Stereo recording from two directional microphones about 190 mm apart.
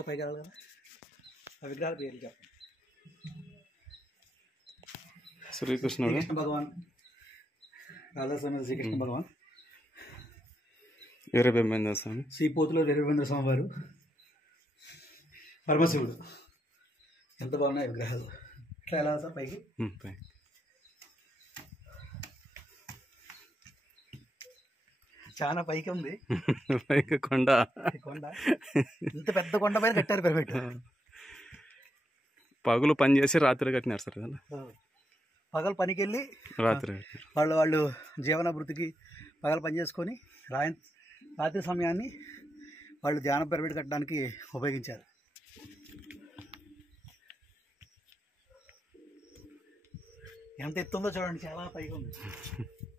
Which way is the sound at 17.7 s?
60° left (ahead or behind).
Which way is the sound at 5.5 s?
Centre (ahead or behind).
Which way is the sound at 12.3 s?
60° left (ahead or behind).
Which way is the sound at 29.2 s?
10° left (ahead or behind).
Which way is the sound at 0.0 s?
60° left (ahead or behind).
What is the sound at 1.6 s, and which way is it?
A man's voice, 55° left (ahead or behind).